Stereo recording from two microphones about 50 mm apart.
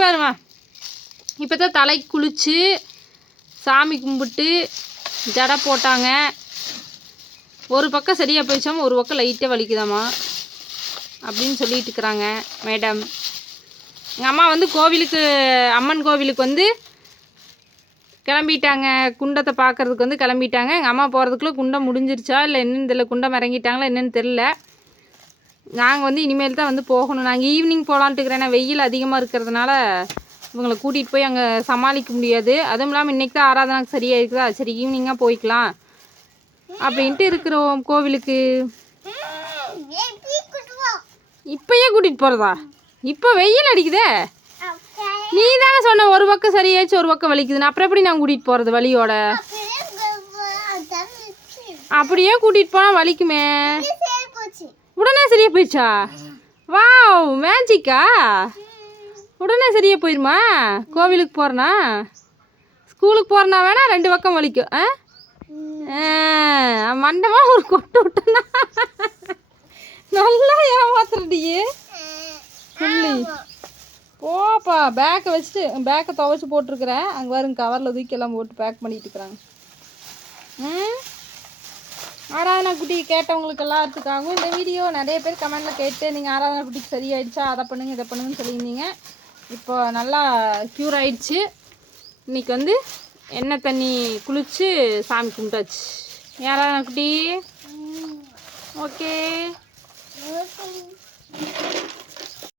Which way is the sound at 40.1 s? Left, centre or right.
Right.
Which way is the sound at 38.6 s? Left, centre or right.
Right.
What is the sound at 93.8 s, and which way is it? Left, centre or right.
Speech, right.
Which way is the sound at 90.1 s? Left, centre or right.
Right.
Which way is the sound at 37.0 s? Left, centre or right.
Right.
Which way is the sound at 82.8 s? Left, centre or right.
Right.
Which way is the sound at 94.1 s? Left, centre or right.
Right.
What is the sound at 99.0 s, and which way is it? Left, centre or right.
Speech, right.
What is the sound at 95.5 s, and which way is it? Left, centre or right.
Speech, right.